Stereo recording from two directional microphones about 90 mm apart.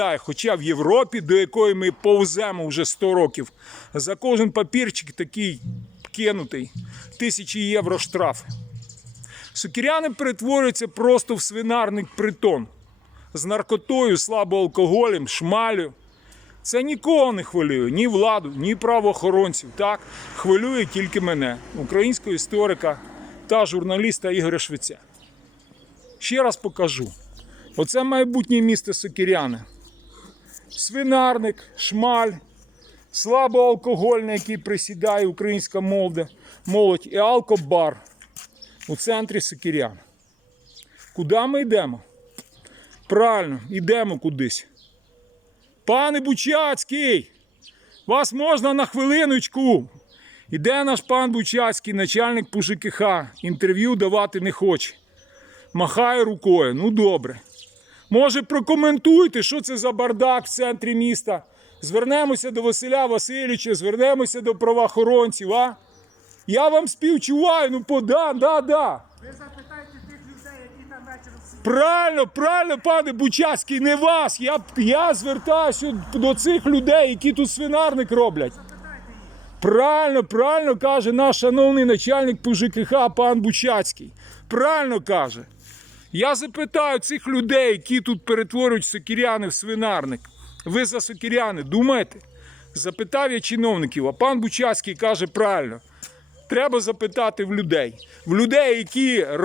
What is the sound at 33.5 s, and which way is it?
Speech, 45° right (ahead or behind).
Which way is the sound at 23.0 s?
15° right (ahead or behind).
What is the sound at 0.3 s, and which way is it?
A man's voice, centre (ahead or behind).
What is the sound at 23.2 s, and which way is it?
Speech, 5° left (ahead or behind).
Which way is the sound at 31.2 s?
50° right (ahead or behind).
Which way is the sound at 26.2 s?
5° left (ahead or behind).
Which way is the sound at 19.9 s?
5° left (ahead or behind).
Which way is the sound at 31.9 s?
40° right (ahead or behind).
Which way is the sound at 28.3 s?
25° right (ahead or behind).